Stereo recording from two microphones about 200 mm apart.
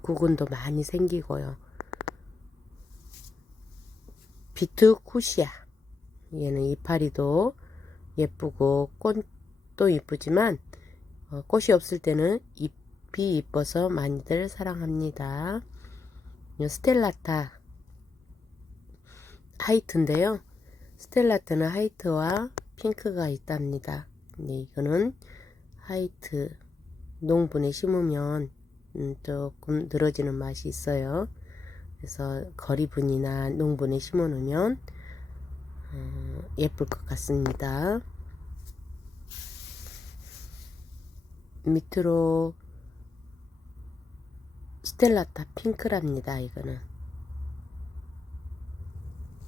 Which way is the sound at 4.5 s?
15° left (ahead or behind).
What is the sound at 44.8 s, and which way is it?
A woman's voice, 15° left (ahead or behind).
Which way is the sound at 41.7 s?
15° left (ahead or behind).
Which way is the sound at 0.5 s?
15° left (ahead or behind).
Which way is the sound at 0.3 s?
5° left (ahead or behind).